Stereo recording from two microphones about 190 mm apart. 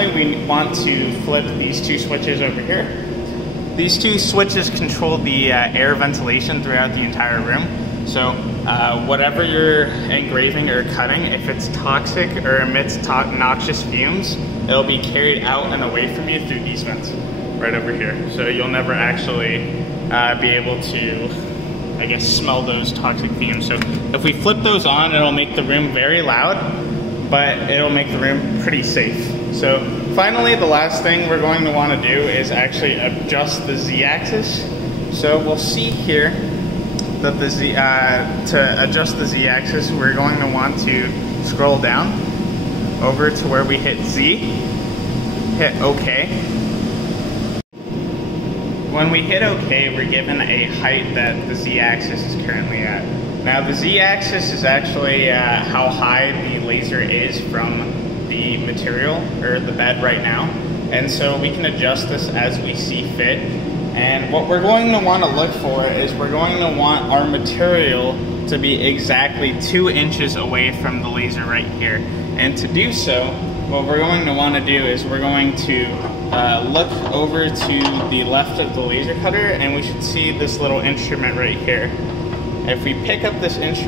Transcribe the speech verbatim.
We want to flip these two switches over here. These two switches control the uh, air ventilation throughout the entire room. So uh, whatever you're engraving or cutting, if it's toxic or emits to noxious fumes, it'll be carried out and away from you through these vents right over here. So you'll never actually uh, be able to, I guess, smell those toxic fumes. So if we flip those on, it'll make the room very loud, but it'll make the room pretty safe. So finally, the last thing we're going to want to do is actually adjust the Z-axis. So we'll see here that the Z, uh, to adjust the Z-axis, we're going to want to scroll down over to where we hit Z, hit OK. When we hit OK, we're given a height that the Z-axis is currently at. Now the Z-axis is actually uh, how high the laser is from the material or the bed right now, and so we can adjust this as we see fit. And what we're going to want to look for is we're going to want our material to be exactly two inches away from the laser right here. And to do so, what we're going to want to do is we're going to uh, look over to the left of the laser cutter, and we should see this little instrument right here. If we pick up this instrument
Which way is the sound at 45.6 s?
15° left (ahead or behind).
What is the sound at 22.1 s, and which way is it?
A man's voice, 30° left (ahead or behind).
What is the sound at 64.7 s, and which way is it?
Speech, 25° left (ahead or behind).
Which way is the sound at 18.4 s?
5° right (ahead or behind).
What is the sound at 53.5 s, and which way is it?
Speech, 20° left (ahead or behind).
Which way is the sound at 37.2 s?
15° left (ahead or behind).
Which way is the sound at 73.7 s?
20° left (ahead or behind).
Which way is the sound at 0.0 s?
20° left (ahead or behind).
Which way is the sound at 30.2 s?
20° left (ahead or behind).